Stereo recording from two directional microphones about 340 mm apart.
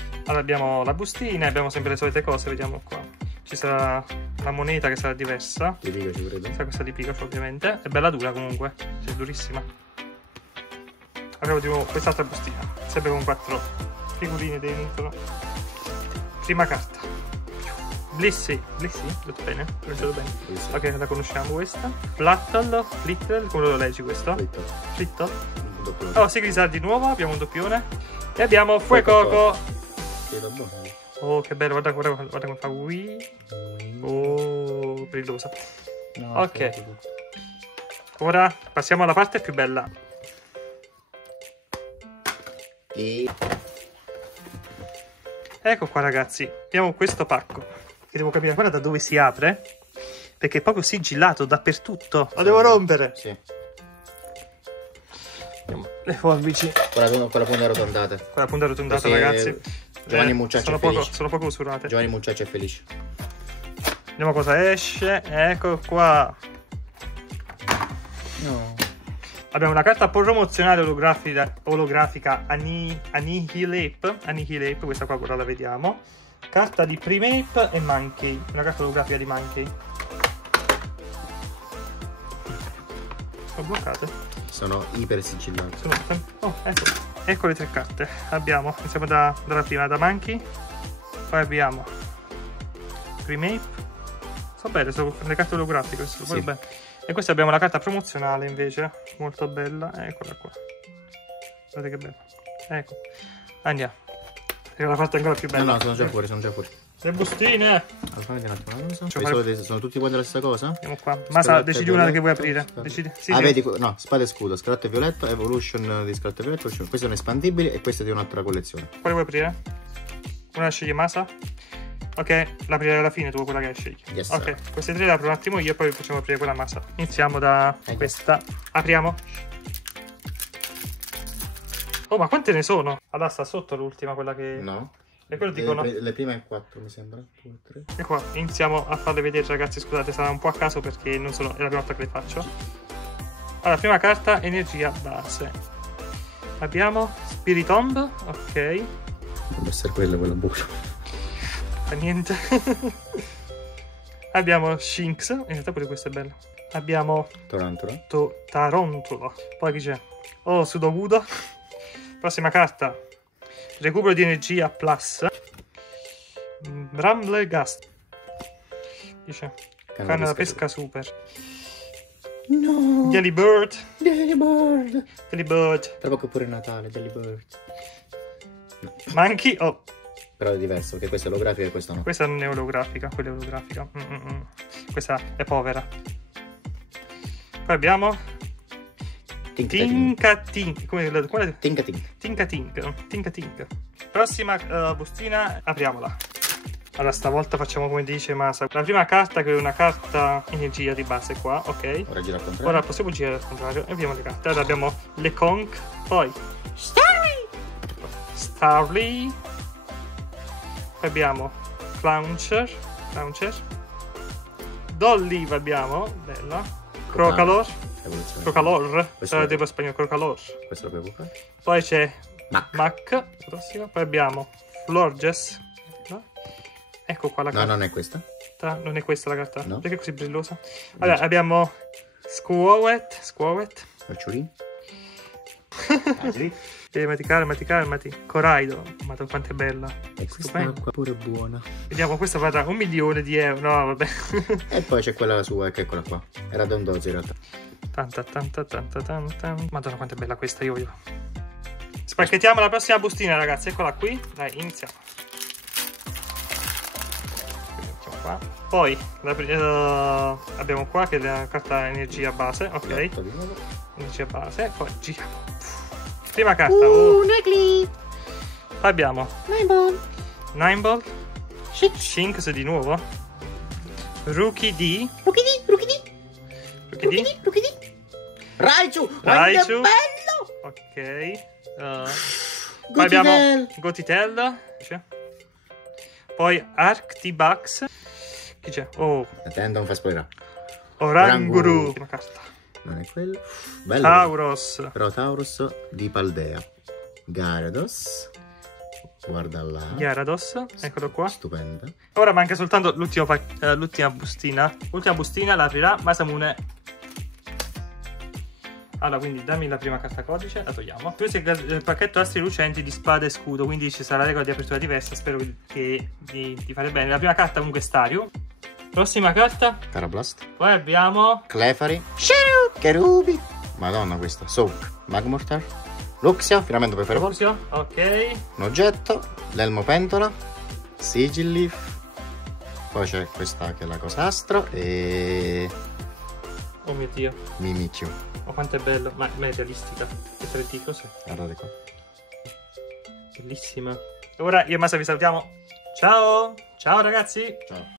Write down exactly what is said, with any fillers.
Allora abbiamo la bustina e abbiamo sempre le solite cose, vediamo qua. Ci sarà la moneta che sarà diversa. Di Pikachu credo. Sarà questa di Pikachu ovviamente. È bella dura comunque, è durissima. Abbiamo tipo quest'altra bustina, sempre con quattro figurine dentro. Prima carta. Blissey, Blissey, detto bene? Detto bene. Ok, la conosciamo questa. Flattle, Flittle, come lo leggi questo? Flittle. Flittle. Oh, Sigrisar di nuovo, abbiamo un doppione. E abbiamo Fuecoco. Oh, che bello, guarda, guarda, guarda come fa. Wii. Oh, brillosa. No, ok. Ora passiamo alla parte più bella. E... ecco qua ragazzi, abbiamo questo pacco. Che devo capire ancora da dove si apre, perché è proprio sigillato dappertutto. Lo devo rompere. Sì. Le forbici. Con la punta arrotondata. Con la punta arrotondata, perché ragazzi. Giovanni eh, Mucciacci sono è poco, felice. Sono poco usurate. Giovanni Mucciacci è felice. Vediamo cosa esce. Ecco qua. No. Abbiamo una carta promozionale olografica, olografica Annihilate. Annihilate, questa qua ora la vediamo. Carta di Primeape e Mankey. Una carta olografica di Mankey. Sono bloccate. Sono iper sigillate. Sono... oh, ecco. Ecco le tre carte. Abbiamo, iniziamo da, dalla prima, da Mankey. Poi abbiamo Primeape. So bene, sono le carte olografiche. Sì. Poi bene. E questa abbiamo la carta promozionale invece. Molto bella. Eccola qua. Guardate che bella. Ecco. Andiamo. È la parte ancora più bella. No, no, sono già fuori, sono già fuori. Le bustine. Allora, un attimo, non so. Fare... sono tutti quanti la stessa cosa? Andiamo qua. Masa, decidi una che vuoi aprire. Decidi. Sì, ah, sì. Vedi, no, spada e scudo, scalotto e violetto, evolution di scalotto e violetto. Queste sono espandibili e queste di un'altra collezione. Quale vuoi aprire? Una sceglie Masa? Ok, l'aprirei alla fine tu, quella che scegli. Yes, ok, sir. Queste tre le apro un attimo io e poi facciamo aprire quella Masa. Iniziamo da eh, questa. Apriamo. Oh, ma quante ne sono? Allora sta sotto l'ultima, quella che... no. E quello dicono... Le, le prime quattro mi sembra. due, tre. E qua iniziamo a farle vedere ragazzi, scusate, sarà un po' a caso perché non sono... è la prima volta che le faccio. Allora, prima carta, energia base. Abbiamo Spiritomb, ok. Deve essere quella, quella buca. Fa niente. Abbiamo Shinx, in realtà pure questo è bello. Abbiamo... Tarantola. To Tarantola. Poi chi c'è? Oh, Sudowoodo. Prossima carta. Recupero di energia plus. Brambleghast. Dice canna, canna da pesca super. No. Delibird. Delibird. Delibird. Tra poco pure Natale, Delibird. Manchi... Oh. Però è diverso, perché questa è olografica e questa no. Questa non è olografica, quella è olografica. Mm -mm -mm. Questa è povera. Poi abbiamo... Tinka Tink. Come è? Tinka Tink. Tinka Tink. Tinka Tink. Prossima uh, bustina, apriamola. Allora stavolta facciamo come dice Masa. La prima carta, che è una carta energia di base qua, ok. Ora gira al contrario. Ora possiamo girare al contrario e abbiamo le carte. Allora abbiamo le Conch, poi Starly. Starly. Poi abbiamo Clowncher. Clowncher. Dolliv abbiamo, bella. Crocalor. Crocalor. Questo è tipo spagnolo, Crocalor. Questo lo bevo. Poi c'è Mac. Mac. Poi abbiamo Florges. Ecco qua la carta. No, non è questa. Non è questa la carta. No. Perché è così brillosa? Allora, abbiamo Squowet. Squowet. Facciolino. Calmati, calmati, calmati. Coraido. Ma quanto è bella. E questa acqua pure buona. Vediamo, questa va da un milione di euro. No, vabbè. E poi c'è quella sua, che è quella qua. Era da un dozzo in realtà. Tanta, tanta, tanta, tanta. Madonna, quanto è bella questa, io io. Spacchettiamo la prossima bustina, ragazzi. Eccola qui. Dai, iniziamo. Qua. Poi la, uh, abbiamo qua che è la carta energia base, ok. Energia base, poi giriamo. Prima carta. Uh, un Eclipse. Poi abbiamo Nineball. Nineball. Shinx di nuovo. Rookie D. Rookie D, Rookie D. Rookie D. Rookie D. Raichu. Raichu. Bello. Ok. Uh, poi abbiamo Gothitelle. Poi Arctibax. Chi c'è? Oh. Attendo, non fa spoiler. Oranguru. Prima carta. Non è quello. Bello. Tauros. Però Tauros di Paldea. Gyarados. Guarda là. Gyarados. Eccolo qua. Stupenda. Ora manca soltanto l'ultima uh, bustina. L'ultima bustina la aprirà Masamune. Allora, quindi dammi la prima carta codice, la togliamo. Questo è il pacchetto astri lucenti di spada e scudo, quindi ci sarà regola di apertura diversa. Spero che di, di fare bene. La prima carta comunque è Stario. Prossima carta Carablast. Poi abbiamo Clefairy, Cheru, Cherubi. Madonna questa. Soak, Magmortar, Luxio, finalmente puoi fare Luxio, ok. Un oggetto, l'elmo pentola, Sigilleaf. Poi c'è questa che è la cosa astro e... Oh mio Dio. Mimikyu. Ma oh, quanto è bello, ma, ma è realistica. Che tre D cos'è? Guardate qua. Bellissima. Ora io e Masa vi salutiamo. Ciao! Ciao ragazzi! Ciao!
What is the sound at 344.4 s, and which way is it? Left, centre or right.
Speech, centre.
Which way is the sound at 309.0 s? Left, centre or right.
Centre.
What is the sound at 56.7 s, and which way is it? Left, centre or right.
Stir, left.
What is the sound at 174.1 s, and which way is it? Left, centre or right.
Speech, centre.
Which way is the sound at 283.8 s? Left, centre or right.
Centre.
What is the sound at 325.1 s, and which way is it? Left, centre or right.
Speech, centre.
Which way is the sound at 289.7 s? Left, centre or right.
Centre.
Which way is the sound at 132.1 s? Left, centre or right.
Centre.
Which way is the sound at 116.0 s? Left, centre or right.
Left.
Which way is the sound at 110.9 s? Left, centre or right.
Centre.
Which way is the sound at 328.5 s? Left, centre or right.
Centre.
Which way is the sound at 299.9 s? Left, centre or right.
Centre.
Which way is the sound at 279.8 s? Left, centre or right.
Centre.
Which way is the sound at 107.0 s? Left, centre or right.
Centre.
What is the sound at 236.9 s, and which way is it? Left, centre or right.
Speech, centre.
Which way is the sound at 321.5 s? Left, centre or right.
Centre.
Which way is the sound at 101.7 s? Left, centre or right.
Centre.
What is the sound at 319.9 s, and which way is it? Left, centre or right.
Speech, centre.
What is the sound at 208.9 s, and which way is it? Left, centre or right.
Speech, centre.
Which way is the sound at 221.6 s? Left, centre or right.
Centre.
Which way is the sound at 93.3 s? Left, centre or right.
Centre.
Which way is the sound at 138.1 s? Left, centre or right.
Centre.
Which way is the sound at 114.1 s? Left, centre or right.
Left.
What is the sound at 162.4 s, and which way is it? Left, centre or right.
Speech, centre.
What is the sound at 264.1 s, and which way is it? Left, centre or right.
Speech, centre.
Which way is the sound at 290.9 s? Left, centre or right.
Centre.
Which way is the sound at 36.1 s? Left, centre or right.
Centre.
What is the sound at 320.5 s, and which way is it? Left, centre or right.
Speech, centre.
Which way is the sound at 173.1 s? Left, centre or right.
Centre.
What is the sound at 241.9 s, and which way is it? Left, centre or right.
Speech, centre.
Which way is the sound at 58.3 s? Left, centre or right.
Centre.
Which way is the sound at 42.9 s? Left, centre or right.
Right.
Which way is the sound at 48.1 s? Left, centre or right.
Centre.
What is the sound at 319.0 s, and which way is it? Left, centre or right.
Speech, centre.